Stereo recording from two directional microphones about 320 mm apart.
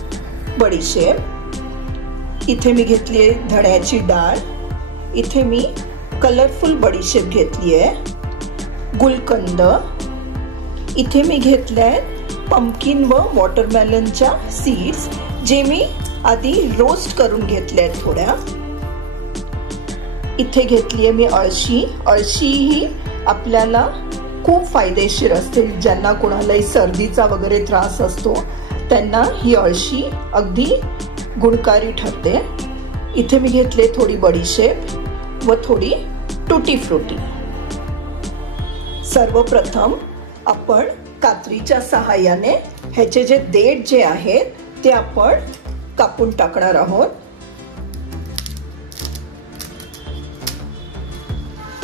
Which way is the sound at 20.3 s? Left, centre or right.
Centre.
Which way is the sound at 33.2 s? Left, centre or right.
Centre.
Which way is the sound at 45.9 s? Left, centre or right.
Centre.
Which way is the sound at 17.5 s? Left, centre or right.
Centre.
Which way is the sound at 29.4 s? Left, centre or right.
Centre.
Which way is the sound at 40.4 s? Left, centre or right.
Right.